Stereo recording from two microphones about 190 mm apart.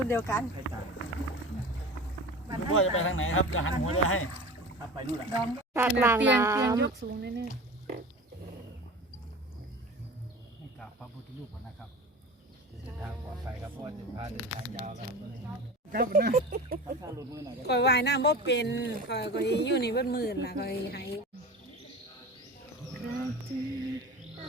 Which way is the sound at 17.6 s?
60° left (ahead or behind).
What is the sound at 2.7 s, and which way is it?
Speech, 90° left.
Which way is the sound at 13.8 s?
25° right (ahead or behind).